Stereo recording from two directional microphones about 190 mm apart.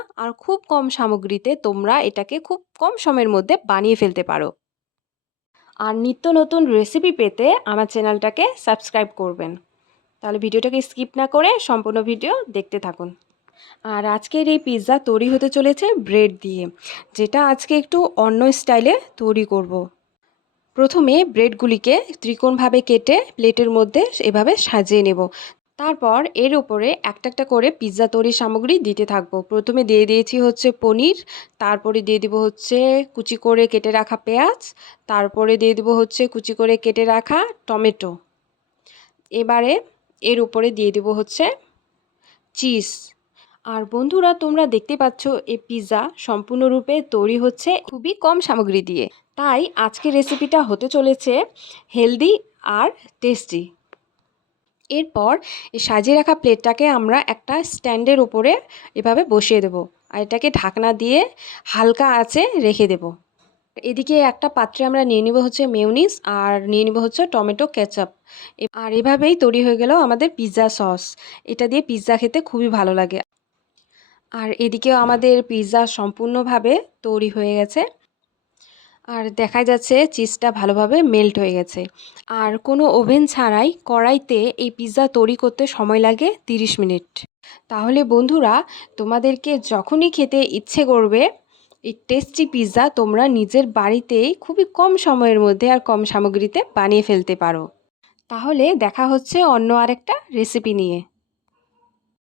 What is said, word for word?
আর খুব কম সামগ্রীতে তোমরা এটাকে খুব কম সময়ের মধ্যে বানিয়ে ফেলতে পারো। আর নিত্য নতুন রেসিপি পেতে আমার চ্যানেলটাকে সাবস্ক্রাইব করবেন। তাহলে ভিডিওটাকে স্কিপ না করে সম্পূর্ণ ভিডিও দেখতে থাকুন। আর আজকের এই পিৎজা তৈরি হতে চলেছে ব্রেড দিয়ে, যেটা আজকে একটু অন্য স্টাইলে তৈরি করব। প্রথমে ব্রেডগুলিকে ত্রিকোণভাবে কেটে প্লেটের মধ্যে এভাবে সাজিয়ে নেব। তারপর এর উপরে একটা একটা করে পিৎজা তৈরির সামগ্রী দিতে থাকবো। প্রথমে দিয়ে দিয়েছি হচ্ছে পনির, তারপরে দিয়ে দিব হচ্ছে কুচি করে কেটে রাখা পেঁয়াজ, তারপরে দিয়ে দিব হচ্ছে কুচি করে কেটে রাখা টমেটো। এবারে এর উপরে দিয়ে দিব হচ্ছে চিজ। আর বন্ধুরা, তোমরা দেখতে পাচ্ছ এই পিৎজা সম্পূর্ণরূপে তৈরি হচ্ছে খুবই কম সামগ্রী দিয়ে। তাই আজকের রেসিপিটা হতে চলেছে হেলদি আর টেস্টি। এরপর এই সাজিয়ে রাখা প্লেটটাকে আমরা একটা স্ট্যান্ডের উপরে এভাবে বসিয়ে দেব, আর এটাকে ঢাকনা দিয়ে হালকা আঁচে রেখে দেব। এদিকে একটা পাত্রে আমরা নিয়ে নিব হচ্ছে মেয়োনিজ আর নিয়ে নিব হচ্ছে টমেটো কেচাপ। আর এভাবেই তৈরি হয়ে গেল আমাদের পিৎজা সস। এটা দিয়ে পিৎজা খেতে খুবই ভালো লাগে। আর এদিকেও আমাদের পিৎজা সম্পূর্ণভাবে তৈরি হয়ে গেছে, আর দেখা যাচ্ছে চিজটা ভালোভাবে মেল্ট হয়ে গেছে। আর কোনো ওভেন ছাড়াই কড়াইতে এই পিৎজা তৈরি করতে সময় লাগে তিরিশ মিনিট। তাহলে বন্ধুরা, তোমাদেরকে যখনই খেতে ইচ্ছে করবে এই টেস্টি পিৎজা তোমরা নিজের বাড়িতেই খুবই কম সময়ের মধ্যে আর কম সামগ্রীতে বানিয়ে ফেলতে পারো। তাহলে দেখা হচ্ছে অন্য আরেকটা রেসিপি নিয়ে।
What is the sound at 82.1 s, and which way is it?
Speech, 55° left (ahead or behind).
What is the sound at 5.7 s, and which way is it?
Speech, 20° left (ahead or behind).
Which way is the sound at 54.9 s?
50° left (ahead or behind).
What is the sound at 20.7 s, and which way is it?
Speech, 50° left (ahead or behind).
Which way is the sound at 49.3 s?
40° left (ahead or behind).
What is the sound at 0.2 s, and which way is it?
Speech, 55° left (ahead or behind).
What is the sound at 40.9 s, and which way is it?
A woman's voice, 40° left (ahead or behind).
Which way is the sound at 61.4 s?
50° left (ahead or behind).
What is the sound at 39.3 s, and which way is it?
Speech, 45° left (ahead or behind).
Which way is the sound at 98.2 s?
40° left (ahead or behind).